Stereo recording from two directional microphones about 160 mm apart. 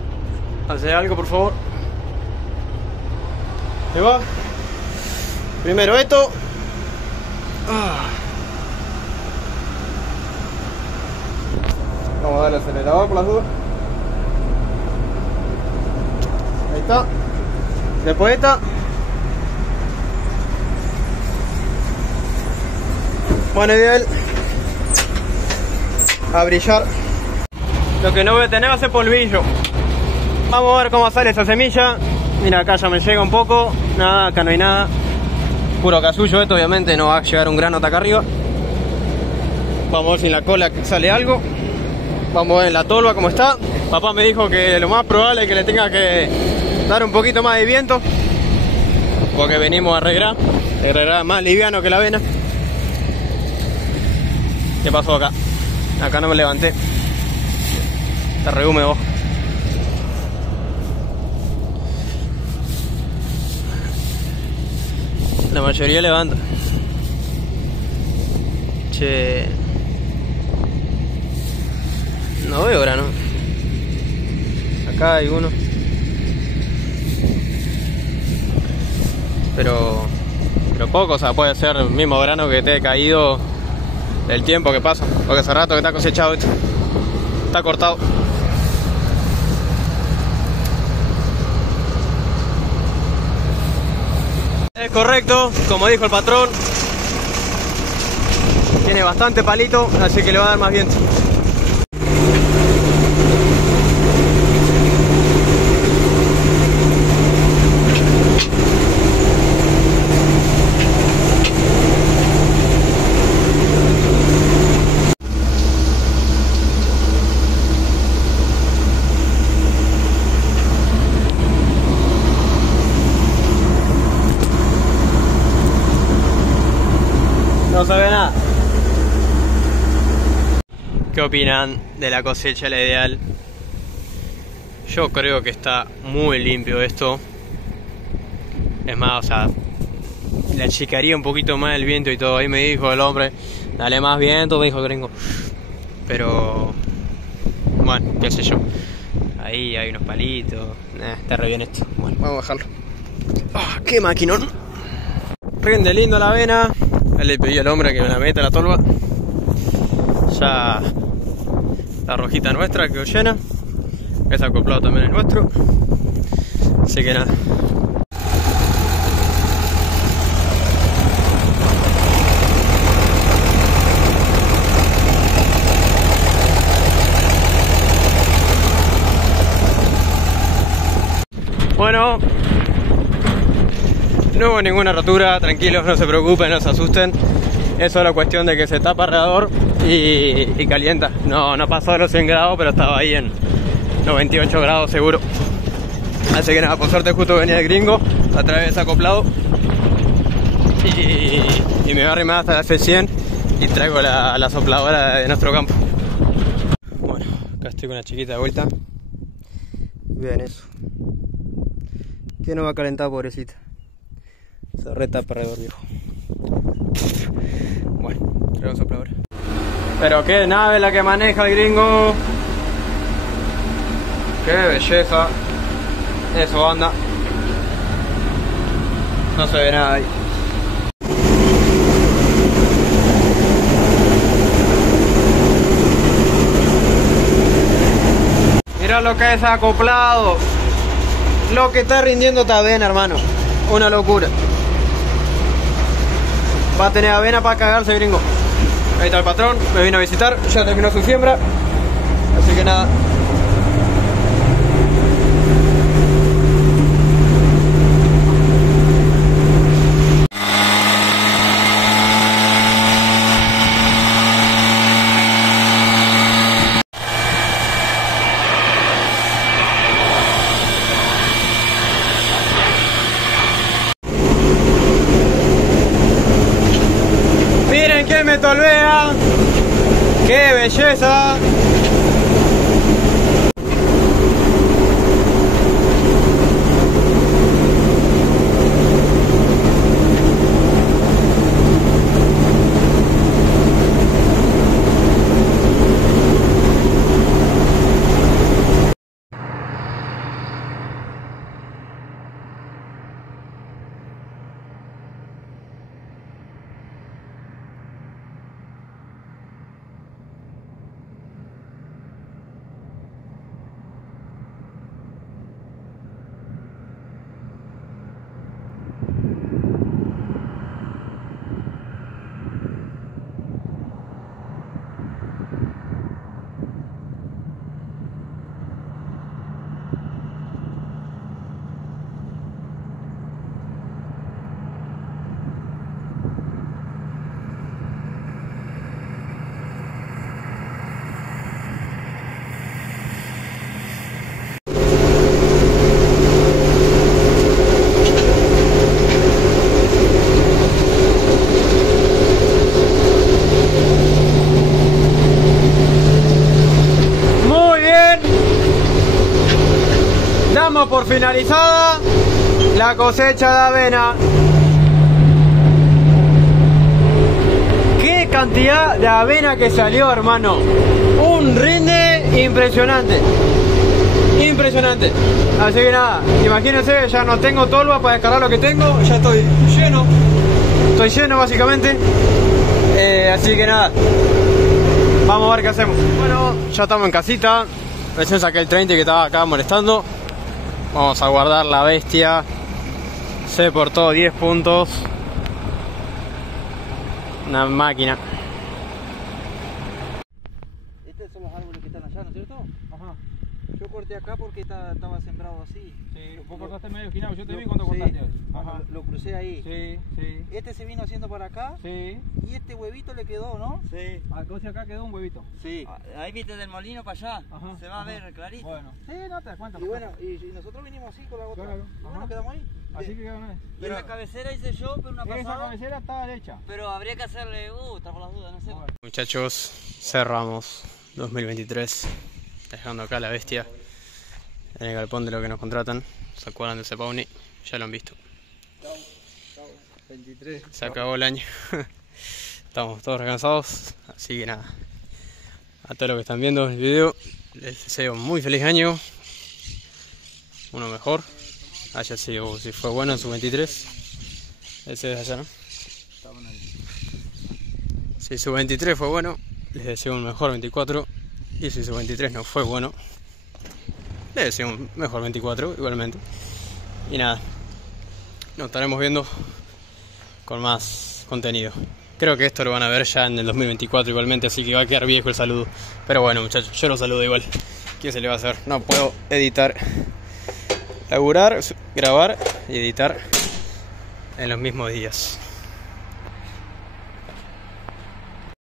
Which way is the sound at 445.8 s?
40° left (ahead or behind).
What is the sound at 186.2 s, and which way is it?
Speech, 5° left (ahead or behind).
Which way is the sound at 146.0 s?
15° left (ahead or behind).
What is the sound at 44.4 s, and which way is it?
Speech, 25° left (ahead or behind).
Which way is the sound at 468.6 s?
30° left (ahead or behind).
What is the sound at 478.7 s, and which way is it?
Speech, 20° left (ahead or behind).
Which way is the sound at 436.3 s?
Centre (ahead or behind).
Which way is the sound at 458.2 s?
20° left (ahead or behind).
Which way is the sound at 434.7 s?
25° left (ahead or behind).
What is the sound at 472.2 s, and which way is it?
Speech, 25° left (ahead or behind).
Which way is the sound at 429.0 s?
5° left (ahead or behind).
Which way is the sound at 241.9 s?
40° left (ahead or behind).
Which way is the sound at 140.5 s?
20° left (ahead or behind).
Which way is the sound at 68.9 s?
25° left (ahead or behind).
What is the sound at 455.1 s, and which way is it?
Speech, 20° left (ahead or behind).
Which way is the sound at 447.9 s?
20° left (ahead or behind).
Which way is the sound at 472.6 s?
10° left (ahead or behind).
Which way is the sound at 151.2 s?
40° left (ahead or behind).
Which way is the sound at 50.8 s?
45° left (ahead or behind).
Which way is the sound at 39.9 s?
55° left (ahead or behind).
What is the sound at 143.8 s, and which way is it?
Speech, 30° left (ahead or behind).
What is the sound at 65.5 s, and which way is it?
Speech, 30° left (ahead or behind).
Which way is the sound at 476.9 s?
50° left (ahead or behind).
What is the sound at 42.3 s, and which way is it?
Speech, 30° left (ahead or behind).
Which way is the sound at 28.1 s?
5° left (ahead or behind).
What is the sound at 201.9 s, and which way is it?
Speech, 25° left (ahead or behind).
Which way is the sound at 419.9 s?
20° right (ahead or behind).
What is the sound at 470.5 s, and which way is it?
Speech, 30° left (ahead or behind).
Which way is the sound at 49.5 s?
30° left (ahead or behind).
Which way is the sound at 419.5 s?
Centre (ahead or behind).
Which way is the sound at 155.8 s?
40° left (ahead or behind).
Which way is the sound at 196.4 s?
15° left (ahead or behind).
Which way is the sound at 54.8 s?
35° left (ahead or behind).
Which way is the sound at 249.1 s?
5° left (ahead or behind).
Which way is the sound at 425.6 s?
45° left (ahead or behind).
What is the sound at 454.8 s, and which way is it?
Speech, 40° left (ahead or behind).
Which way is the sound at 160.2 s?
20° left (ahead or behind).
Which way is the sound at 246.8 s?
15° left (ahead or behind).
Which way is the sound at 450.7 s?
25° left (ahead or behind).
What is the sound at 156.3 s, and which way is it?
Speech, 15° left (ahead or behind).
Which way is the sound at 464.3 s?
15° left (ahead or behind).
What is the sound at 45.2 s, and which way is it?
Speech, 35° left (ahead or behind).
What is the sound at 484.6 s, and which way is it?
Speech, centre (ahead or behind).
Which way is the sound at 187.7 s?
20° left (ahead or behind).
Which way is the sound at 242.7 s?
15° left (ahead or behind).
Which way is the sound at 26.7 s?
Centre (ahead or behind).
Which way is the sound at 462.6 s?
35° left (ahead or behind).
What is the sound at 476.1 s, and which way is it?
Speech, 25° left (ahead or behind).